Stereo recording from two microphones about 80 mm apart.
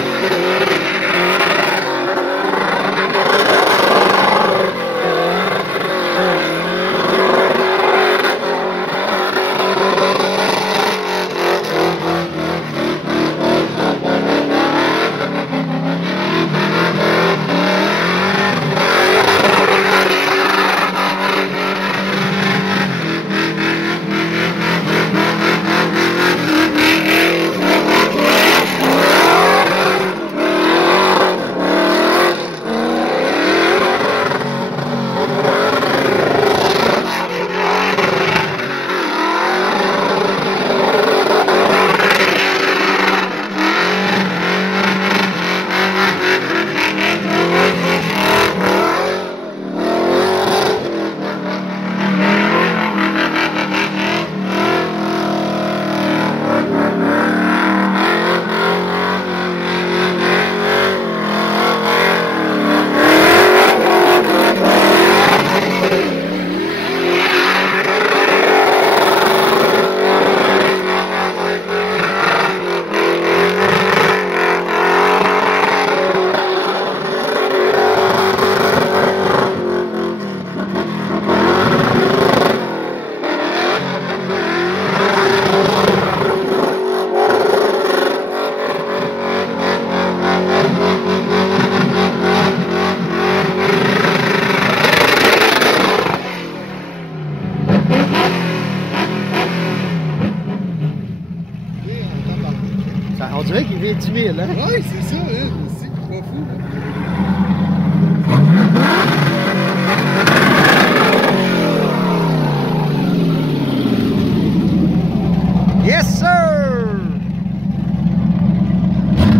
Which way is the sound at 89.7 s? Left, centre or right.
Centre.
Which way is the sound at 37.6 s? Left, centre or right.
Centre.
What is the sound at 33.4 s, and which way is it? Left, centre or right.
Vehicle, centre.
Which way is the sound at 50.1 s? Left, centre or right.
Centre.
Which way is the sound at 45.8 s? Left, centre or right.
Centre.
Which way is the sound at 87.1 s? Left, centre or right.
Right.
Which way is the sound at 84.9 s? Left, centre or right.
Centre.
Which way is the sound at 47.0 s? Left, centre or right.
Centre.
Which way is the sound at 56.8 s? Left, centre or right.
Centre.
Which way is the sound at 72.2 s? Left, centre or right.
Centre.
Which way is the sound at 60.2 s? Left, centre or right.
Right.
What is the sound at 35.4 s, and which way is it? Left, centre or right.
Vehicle, centre.